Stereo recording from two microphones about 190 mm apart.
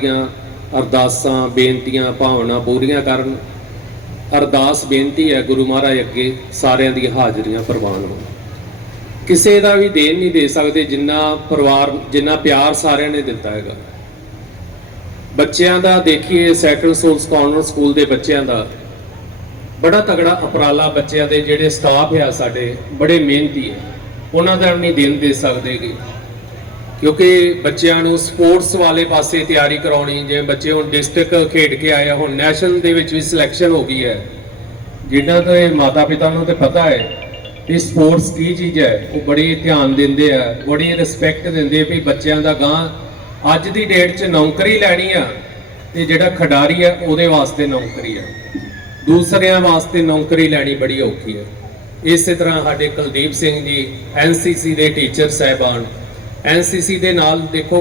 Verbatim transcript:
ਅਰਦਾਸਾਂ ਬੇਨਤੀਆਂ ਭਾਵਨਾ ਪੂਰੀਆਂ ਕਰਨ। ਅਰਦਾਸ ਬੇਨਤੀ ਹੈ ਗੁਰੂ ਮਹਾਰਾਜ ਅੱਗੇ ਸਾਰਿਆਂ ਦੀਆਂ ਹਾਜ਼ਰੀਆਂ ਪ੍ਰਵਾਨ ਹੋਣ। ਕਿਸੇ ਦਾ ਵੀ ਦੇਣ ਨਹੀਂ ਦੇ ਸਕਦੇ ਜਿੰਨਾ ਪਰਿਵਾਰ ਜਿੰਨਾ ਪਿਆਰ ਸਾਰਿਆਂ ਨੇ ਦਿੱਤਾ ਹੈਗਾ। ਬੱਚਿਆਂ ਦਾ ਦੇਖੀਏ, ਸੈਕੰਡ ਸੋਲਸ ਕਾਨਵੈਂਟ ਸਕੂਲ ਦੇ ਬੱਚਿਆਂ ਦਾ ਬੜਾ ਤਗੜਾ ਉਪਰਾਲਾ, ਬੱਚਿਆਂ ਦੇ ਜਿਹੜੇ ਸਟਾਫ ਆ ਸਾਡੇ ਬੜੇ ਮਿਹਨਤੀ ਹੈ, ਉਹਨਾਂ ਦਾ ਨਹੀਂ ਦੇਣ ਦੇ ਸਕਦੇ ਕਿਉਂਕਿ ਬੱਚਿਆਂ ਨੂੰ ਸਪੋਰਟਸ ਵਾਲੇ ਪਾਸੇ ਤਿਆਰੀ ਕਰਾਉਣੀ। ਜਿਵੇਂ ਬੱਚੇ ਹੁਣ ਡਿਸਟ੍ਰਿਕਟ ਖੇਡ ਕੇ ਆਏ, ਹੁਣ ਨੈਸ਼ਨਲ ਦੇ ਵਿੱਚ ਵੀ ਸਿਲੈਕਸ਼ਨ ਹੋ ਗਈ ਹੈ। ਜਿਨ੍ਹਾਂ ਦੇ ਮਾਤਾ ਪਿਤਾ ਨੂੰ ਤਾਂ ਪਤਾ ਹੈ ਕਿ ਸਪੋਰਟਸ ਕੀ ਚੀਜ਼ ਹੈ, ਉਹ ਬੜੀ ਧਿਆਨ ਦਿੰਦੇ ਆ, ਬੜੀ ਰਿਸਪੈਕਟ ਦਿੰਦੇ ਵੀ ਬੱਚਿਆਂ ਦਾ ਗਾਂ ਅੱਜ ਦੀ ਡੇਟ 'ਚ ਨੌਕਰੀ ਲੈਣੀ ਆ ਤੇ ਜਿਹੜਾ ਖਿਡਾਰੀ ਆ ਉਹਦੇ ਵਾਸਤੇ ਨੌਕਰੀ ਆ, ਦੂਸਰਿਆਂ ਵਾਸਤੇ ਨੌਕਰੀ ਲੈਣੀ ਬੜੀ ਔਖੀ ਹੈ। ਇਸੇ ਤਰ੍ਹਾਂ ਸਾਡੇ ਕੁਲਦੀਪ ਸਿੰਘ ਜੀ ਐਨ ਸੀ ਸੀ ਦੇ ਟੀਚਰ ਸਾਹਿਬਾਨ, ਐਨ ਸੀ ਸੀ ਦੇ ਨਾਲ ਦੇਖੋ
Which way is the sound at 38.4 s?
60° right (ahead or behind).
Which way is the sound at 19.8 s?
55° right (ahead or behind).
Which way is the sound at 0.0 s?
55° right (ahead or behind).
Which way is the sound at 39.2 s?
55° right (ahead or behind).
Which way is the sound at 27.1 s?
55° right (ahead or behind).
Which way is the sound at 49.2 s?
55° right (ahead or behind).